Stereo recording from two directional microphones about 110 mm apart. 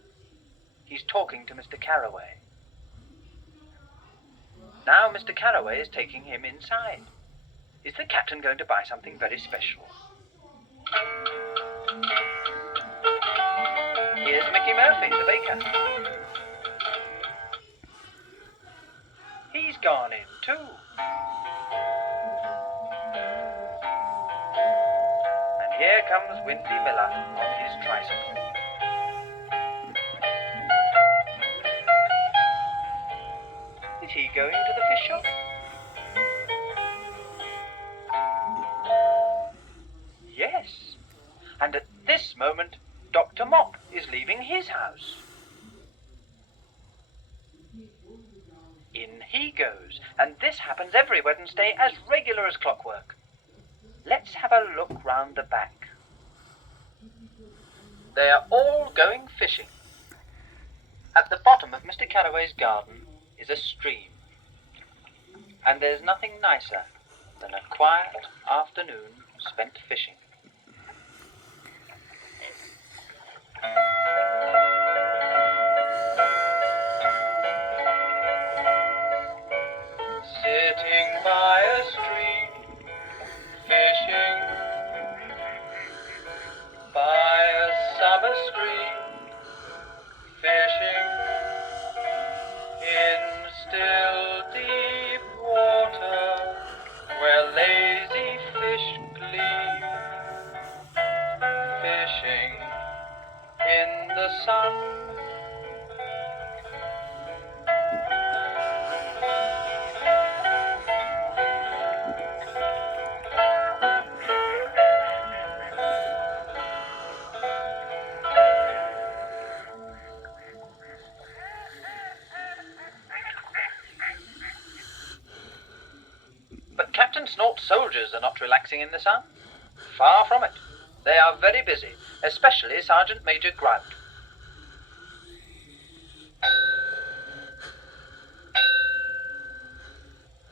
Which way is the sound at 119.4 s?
25° left (ahead or behind).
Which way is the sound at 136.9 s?
30° left (ahead or behind).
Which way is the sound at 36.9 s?
45° right (ahead or behind).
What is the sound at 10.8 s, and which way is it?
Music, 45° right (ahead or behind).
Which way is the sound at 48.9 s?
45° right (ahead or behind).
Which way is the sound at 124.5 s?
25° left (ahead or behind).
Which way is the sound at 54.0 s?
40° right (ahead or behind).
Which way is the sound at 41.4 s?
45° right (ahead or behind).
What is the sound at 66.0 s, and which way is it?
Speech, 55° right (ahead or behind).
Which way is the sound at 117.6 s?
40° right (ahead or behind).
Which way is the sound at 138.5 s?
40° right (ahead or behind).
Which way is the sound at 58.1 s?
35° right (ahead or behind).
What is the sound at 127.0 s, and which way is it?
Speech, 45° right (ahead or behind).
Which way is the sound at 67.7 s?
55° right (ahead or behind).